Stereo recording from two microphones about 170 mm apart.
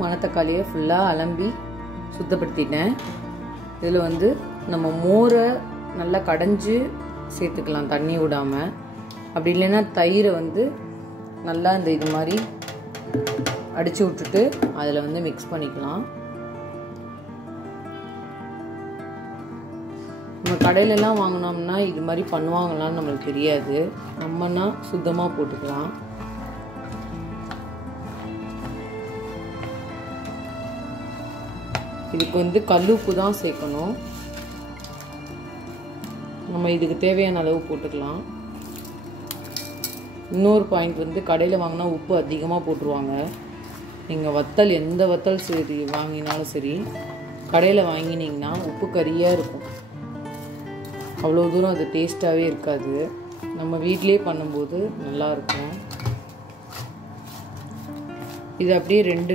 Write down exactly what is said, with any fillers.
மணத்தக்காளியை ஃபுல்லாக அலம்பி சுத்தப்படுத்திட்டேன். இதில் வந்து நம்ம மோரை நல்லா கடைஞ்சி சேர்த்துக்கலாம் தண்ணி விடாமல். அப்படி இல்லைன்னா தயிரை வந்து நல்லா இந்த இது மாதிரி அடித்து விட்டுட்டு அதில் வந்து மிக்ஸ் பண்ணிக்கலாம். நம்ம கடையிலலாம் வாங்கினோம்னா இது மாதிரி பண்ணுவாங்களான்னு நம்மளுக்கு தெரியாது. நம்மனா சுத்தமாக போட்டுக்கலாம். இதுக்கு வந்து கல்லுப்பு தான் சேர்க்கணும். நம்ம இதுக்கு தேவையான அளவு போட்டுக்கலாம். இன்னொரு பாயிண்ட் வந்து கடையில் வாங்கினா உப்பு அதிகமாக போட்டுருவாங்க. நீங்கள் வத்தல் எந்த வத்தல் சரி வாங்கினாலும் சரி கடையில் வாங்கினீங்கன்னா உப்பு கறியாக இருக்கும். அவ்வளோ தூரம் அது டேஸ்ட்டாகவே இருக்காது. நம்ம வீட்டிலே பண்ணும்போது நல்லாயிருக்கும். இது அப்படியே ரெண்டு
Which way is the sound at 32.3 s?
35° right (ahead or behind).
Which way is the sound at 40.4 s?
25° right (ahead or behind).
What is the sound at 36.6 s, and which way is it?
Speech, 35° right (ahead or behind).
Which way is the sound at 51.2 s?
25° right (ahead or behind).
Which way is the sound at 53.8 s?
30° right (ahead or behind).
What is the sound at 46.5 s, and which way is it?
A woman's voice, 35° right (ahead or behind).